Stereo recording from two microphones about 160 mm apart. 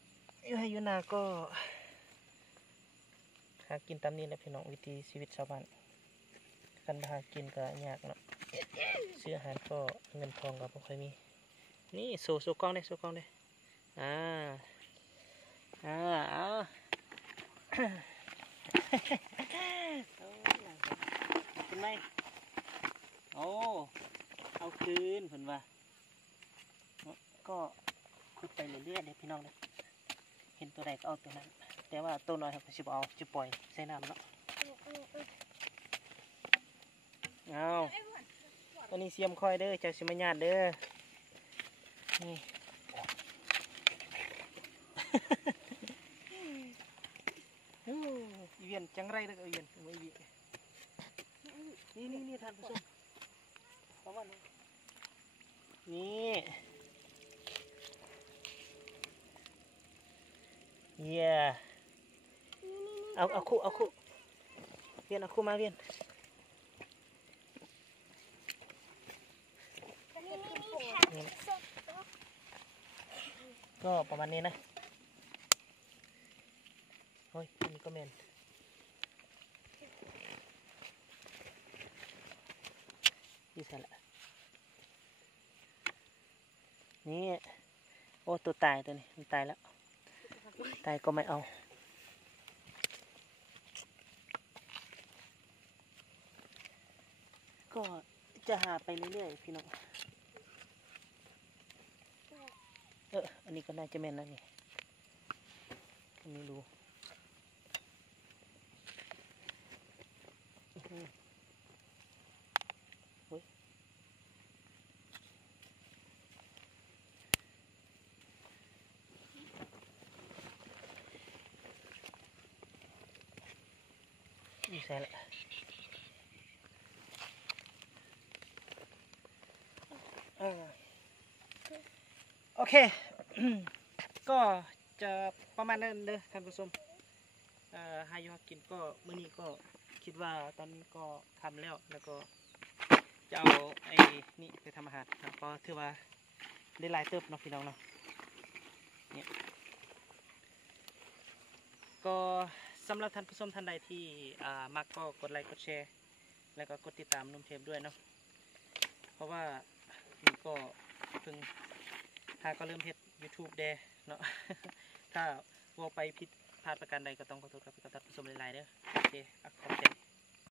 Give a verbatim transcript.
อยู่ให้อยู่นาก็หากินตามนี้แหละพี่น้องวิถีชีวิตชาวบ้านคันหากินก็ยากเนาะซื้ออาหารก็เงินทองก็บ่ค่อยมีนี่โซโซกล้องได้โซกล้องได้อ่าอ่าอ่าเป็นไหมโอ้เอาคืนเพิ่นว่าก็ขุดไปเรื่อยๆเลยพี่น้องเลยเห็นตัวใดก็เอาตัวนั้นแต่ว่าตัวน้อยครับจะเอาจะปล่อยใส่น้ำเนาะเอาตัวนี้เสียมคอยเด้อเจ้าสิมาญาติเด้อนี่อีเวียนจังไรเลยอีเวียนไม่วีนี่นี่นี่ท่านผู้ชมประมาณนี้นี่เยี่ยเอาเอาคู่เอาคู่เวียนเอาคู่มาเวียนก็ประมาณนี้นะเฮ้ยอันนี้ก็แมนนี่ใช่ละนี่โอ้ตัวตายตัวนี้มันตายแล้วตายก็ไม่เอาก็จะหาไปเรื่อยๆพี่น้องเอออันนี้ก็น่าจะแม่นแล้วนี่ไม่รู้เฮ้ยนี่ใช่ละโอเค ก็จะประมาณนั้นเด้อท่านผู้ชมหายอกินก็มื้อนี้ก็คิดว่าตอนนี้ก็ทำแล้วแล้วก็จะเอาไอ้นี่ไปทำอาหารนะก็ถือว่าได้หลายเติบเนาะพี่น้องเนาะเนี่ยก็สำหรับท่านผู้ชมท่านใดที่มักก็กดไลค์กดแชร์แล้วก็กดติดตามนุ่มเทปด้วยเนาะเพราะว่านี่ก็เพิ่งหาก็เริ่มเฮ็ด YouTube เด้เนาะ ถ้าว่าไปผิดพลาดประการใดก็ต้องขอโทษกับท่านผู้ชมหลายๆเด้อโอเคขอบใจ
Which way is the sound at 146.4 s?
5° left (ahead or behind).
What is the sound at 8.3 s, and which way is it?
Speech, 75° left (ahead or behind).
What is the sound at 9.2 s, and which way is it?
Speech, 5° left (ahead or behind).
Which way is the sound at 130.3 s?
45° left (ahead or behind).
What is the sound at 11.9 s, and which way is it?
Speech, 5° left (ahead or behind).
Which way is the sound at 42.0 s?
10° right (ahead or behind).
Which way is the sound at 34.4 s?
10° left (ahead or behind).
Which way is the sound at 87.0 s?
15° left (ahead or behind).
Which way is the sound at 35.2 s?
35° right (ahead or behind).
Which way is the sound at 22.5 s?
15° right (ahead or behind).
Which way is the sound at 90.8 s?
15° left (ahead or behind).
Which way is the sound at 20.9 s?
10° right (ahead or behind).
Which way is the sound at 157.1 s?
15° right (ahead or behind).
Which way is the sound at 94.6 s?
10° left (ahead or behind).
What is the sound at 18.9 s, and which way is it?
Speech, 25° left (ahead or behind).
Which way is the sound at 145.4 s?
15° left (ahead or behind).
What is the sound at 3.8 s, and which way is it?
Speech, 5° left (ahead or behind).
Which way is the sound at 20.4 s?
25° right (ahead or behind).